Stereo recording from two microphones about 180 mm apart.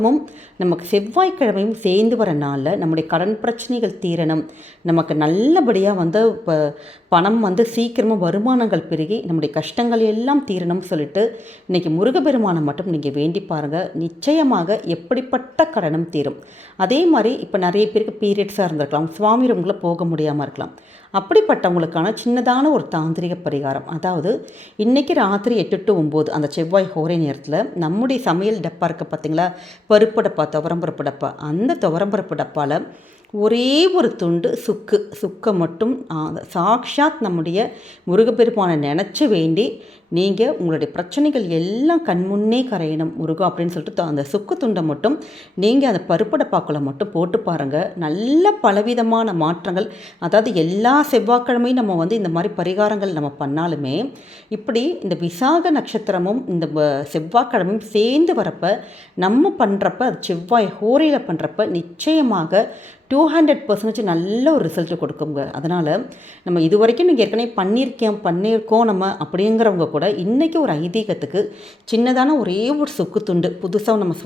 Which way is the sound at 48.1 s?
5° right (ahead or behind).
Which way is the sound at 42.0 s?
40° right (ahead or behind).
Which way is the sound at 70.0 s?
40° right (ahead or behind).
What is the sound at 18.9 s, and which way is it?
Speech, 40° right (ahead or behind).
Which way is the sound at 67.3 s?
35° right (ahead or behind).